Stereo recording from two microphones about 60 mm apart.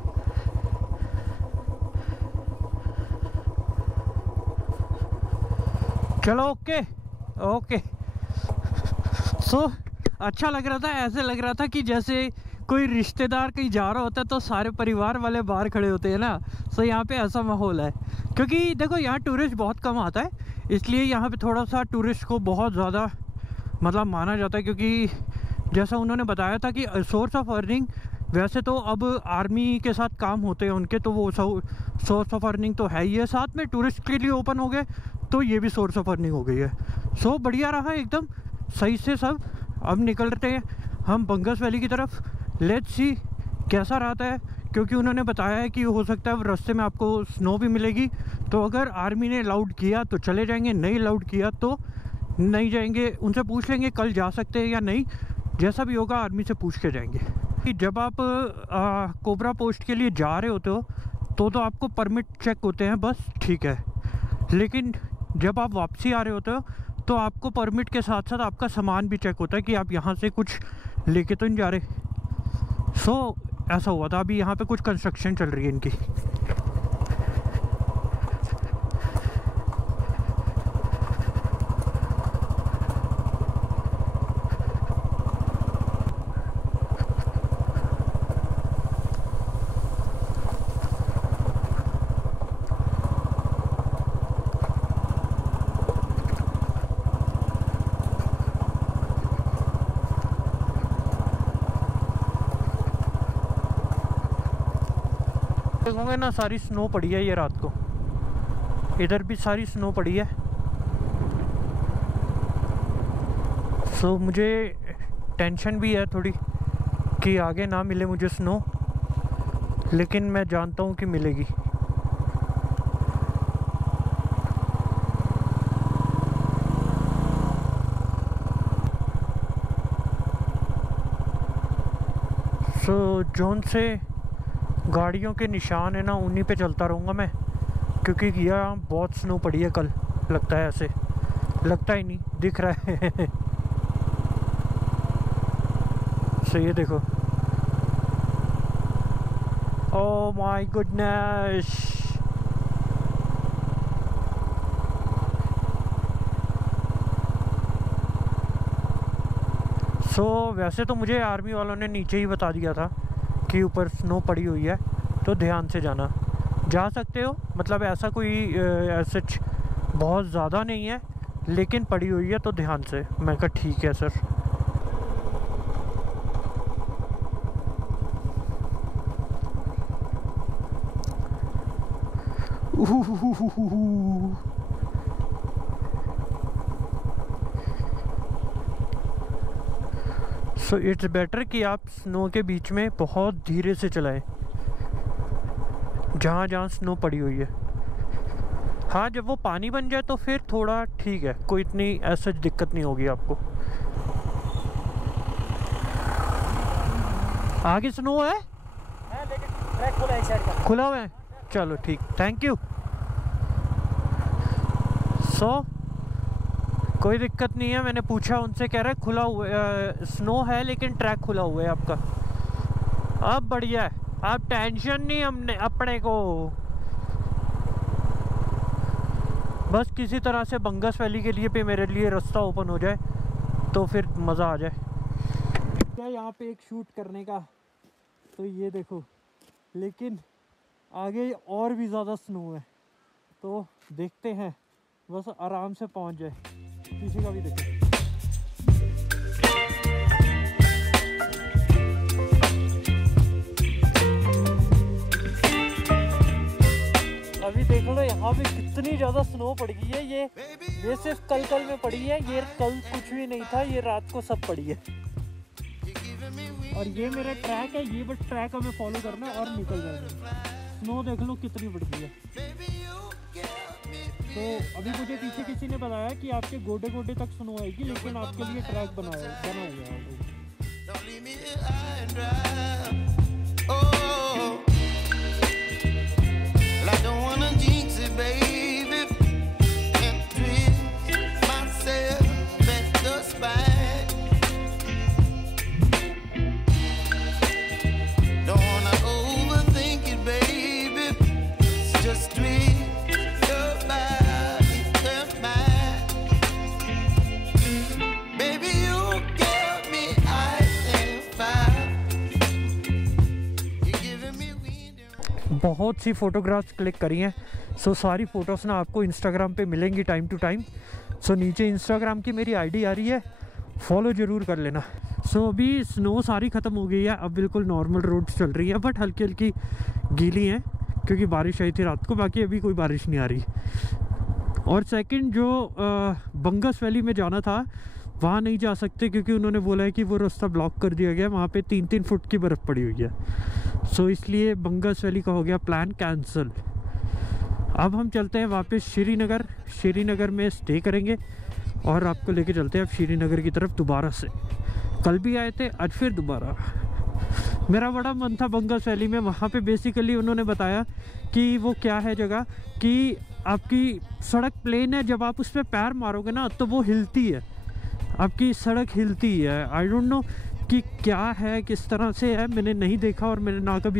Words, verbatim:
चलो okay okay. सो अच्छा लग रहा था, ऐसे लग रहा था कि जैसे कोई रिश्तेदार कहीं जा रहा होता है तो सारे परिवार वाले बाहर खड़े होते हैं ना। सो यहाँ पे ऐसा माहौल है, क्योंकि देखो यहाँ टूरिस्ट बहुत कम आता है, इसलिए यहाँ पे थोड़ा सा टूरिस्ट को बहुत ज़्यादा मतलब माना जाता है। क्योंकि जैसा उन्होंने बताया था कि सोर्स ऑफ अर्निंग, वैसे तो अब आर्मी के साथ काम होते हैं उनके, तो वो सोर्स ऑफ अर्निंग तो है ही है, साथ में टूरिस्ट के लिए ओपन हो गए तो ये भी सोर्स ऑफ अर्निंग हो गई है। सो बढ़िया रहा, एकदम सही से सब। अब निकलते हैं हम बंगस वैली की तरफ। लेट्स सी कैसा रहता है, क्योंकि उन्होंने बताया है कि हो सकता है रास्ते में आपको स्नो भी मिलेगी। तो अगर आर्मी ने अलाउड किया तो चले जाएंगे, नहीं अलाउड किया तो नहीं जाएंगे। उनसे पूछ लेंगे कल जा सकते हैं या नहीं, जैसा भी होगा आर्मी से पूछ के जाएंगे। कि जब आप आ, कोबरा पोस्ट के लिए जा रहे होते हो तो तो आपको परमिट चेक होते हैं बस, ठीक है। लेकिन जब आप वापसी आ रहे होते हो तो आपको परमिट के साथ साथ आपका सामान भी चेक होता है कि आप यहाँ से कुछ लेके तो नहीं जा रहे। सो ऐसा हुआ था। अभी यहाँ पे कुछ कंस्ट्रक्शन चल रही है इनकी। देखोगे ना सारी स्नो पड़ी है ये रात को, इधर भी सारी स्नो पड़ी है। सो मुझे टेंशन भी है थोड़ी कि आगे ना मिले मुझे स्नो, लेकिन मैं जानता हूँ कि मिलेगी। सो जोन से गाड़ियों के निशान है ना, उन्हीं पे चलता रहूँगा मैं, क्योंकि यहाँ बहुत स्नो पड़ी है कल। लगता है ऐसे, लगता ही नहीं, दिख रहा है। सो ये देखो, ओह माय गुडनेस। सो वैसे तो मुझे आर्मी वालों ने नीचे ही बता दिया था कि ऊपर स्नो पड़ी हुई है, तो ध्यान से जाना। जा सकते हो, मतलब ऐसा कोई ऐसा बहुत ज़्यादा नहीं है, लेकिन पड़ी हुई है तो ध्यान से। मैं कहा ठीक है सर। सो इट्स बेटर कि आप स्नो के बीच में बहुत धीरे से चलाएं। जहाँ जहाँ स्नो पड़ी हुई है। हाँ, जब वो पानी बन जाए तो फिर थोड़ा ठीक है, कोई इतनी ऐसा दिक्कत नहीं होगी आपको। आगे स्नो है, है लेकिन ट्रैक खुला है, साइड का खुला हुआ है। चलो ठीक, थैंक यू। सो कोई दिक्कत नहीं है, मैंने पूछा उनसे, कह रहा है खुला हुआ स्नो है लेकिन ट्रैक खुला हुआ है आपका। अब बढ़िया है, अब टेंशन नहीं हमने अपने को, बस किसी तरह से बंगस वैली के लिए पे मेरे लिए रास्ता ओपन हो जाए तो फिर मज़ा आ जाए। क्या यहाँ पे एक शूट करने का, तो ये देखो, लेकिन आगे और भी ज़्यादा स्नो है, तो देखते हैं, बस आराम से पहुँच जाए। किसी का भी देखो, अभी देख लो यहाँ पे कितनी ज़्यादा स्नो पड़ गई है। ये ये सिर्फ कल कल में पड़ी है, ये कल कुछ भी नहीं था, ये रात को सब पड़ी है। और ये मेरा ट्रैक है, ये बस ट्रैक हमें फॉलो करना है और निकल जाएगा। स्नो देख लो कितनी पड़ गई है। तो अभी मुझे पीछे किसी ने बताया कि आपके गोडे गोडे तक स्नो आएगी, लेकिन आपके लिए ट्रैक बनाया बना हुआ है। बहुत सी फ़ोटोग्राफ्स क्लिक करी हैं, सो सारी फ़ोटोज़ ना आपको इंस्टाग्राम पे मिलेंगी टाइम टू टाइम। सो नीचे इंस्टाग्राम की मेरी आईडी आ रही है, फॉलो ज़रूर कर लेना। सो अभी स्नो सारी ख़त्म हो गई है, अब बिल्कुल नॉर्मल रोड्स चल रही है, बट हल्की हल्की गीली हैं क्योंकि बारिश आई थी रात को। बाकी अभी कोई बारिश नहीं आ रही। और सेकंड, जो बंगस वैली में जाना था वहाँ नहीं जा सकते क्योंकि उन्होंने बोला है कि वो रास्ता ब्लॉक कर दिया गया, वहाँ पे तीन तीन फुट की बर्फ़ पड़ी हुई है। सो इसलिए बंगस वैली का हो गया प्लान कैंसिल। अब हम चलते हैं वापस श्रीनगर। श्रीनगर में स्टे करेंगे और आपको लेके चलते हैं अब श्रीनगर की तरफ दोबारा से। कल भी आए थे, आज फिर दोबारा। मेरा बड़ा मन था बंगस वैली में, वहाँ पे बेसिकली उन्होंने बताया कि वो क्या है जगह कि आपकी सड़क प्लेन है, जब आप उस पर पैर मारोगे ना तो वो हिलती है, आपकी सड़क हिलती है। आई डोंट नो कि क्या है, किस तरह से है, मैंने नहीं देखा और मैंने ना कभी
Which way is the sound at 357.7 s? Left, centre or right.
Left.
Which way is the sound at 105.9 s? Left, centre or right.
Left.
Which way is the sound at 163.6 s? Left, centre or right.
Left.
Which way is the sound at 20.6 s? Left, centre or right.
Centre.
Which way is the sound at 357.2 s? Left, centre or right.
Left.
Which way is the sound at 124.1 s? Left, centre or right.
Right.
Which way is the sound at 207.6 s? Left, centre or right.
Left.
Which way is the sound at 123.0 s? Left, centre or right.
Right.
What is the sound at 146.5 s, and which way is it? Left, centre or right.
Speech, left.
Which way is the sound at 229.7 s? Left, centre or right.
Left.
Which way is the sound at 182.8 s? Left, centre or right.
Left.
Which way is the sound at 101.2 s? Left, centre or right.
Right.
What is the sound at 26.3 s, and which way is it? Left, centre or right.
Speech, centre.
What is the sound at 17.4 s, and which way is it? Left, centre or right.
Speech, centre.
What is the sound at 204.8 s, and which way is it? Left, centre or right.
Vehicle, right.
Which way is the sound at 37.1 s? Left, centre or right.
Left.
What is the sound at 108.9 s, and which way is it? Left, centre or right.
Speech, left.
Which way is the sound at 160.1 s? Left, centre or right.
Left.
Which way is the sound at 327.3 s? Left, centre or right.
Left.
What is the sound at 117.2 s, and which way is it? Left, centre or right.
Speech, left.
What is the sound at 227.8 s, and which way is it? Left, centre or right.
Vehicle, centre.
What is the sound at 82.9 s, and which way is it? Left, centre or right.
Vehicle, right.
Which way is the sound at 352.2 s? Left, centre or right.
Left.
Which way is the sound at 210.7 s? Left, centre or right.
Left.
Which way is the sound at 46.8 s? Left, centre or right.
Centre.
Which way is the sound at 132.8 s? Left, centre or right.
Left.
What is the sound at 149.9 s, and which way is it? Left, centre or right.
Speech, left.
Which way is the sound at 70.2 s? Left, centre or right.
Left.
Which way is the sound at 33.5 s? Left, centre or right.
Left.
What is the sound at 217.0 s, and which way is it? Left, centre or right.
Speech, left.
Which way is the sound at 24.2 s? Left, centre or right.
Left.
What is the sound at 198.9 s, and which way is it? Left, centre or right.
Speech, left.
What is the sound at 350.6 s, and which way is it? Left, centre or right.
Speech, left.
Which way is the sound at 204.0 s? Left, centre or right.
Left.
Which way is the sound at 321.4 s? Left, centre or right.
Left.